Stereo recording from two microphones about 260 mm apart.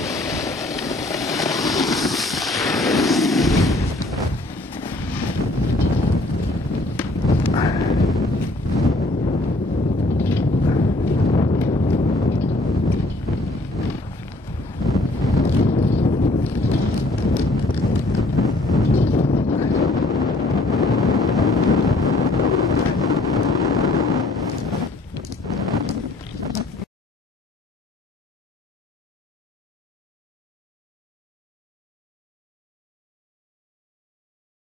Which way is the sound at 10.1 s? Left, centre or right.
Centre.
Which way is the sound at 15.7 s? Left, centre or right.
Left.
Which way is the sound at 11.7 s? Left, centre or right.
Left.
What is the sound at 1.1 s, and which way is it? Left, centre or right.
Vehicle, centre.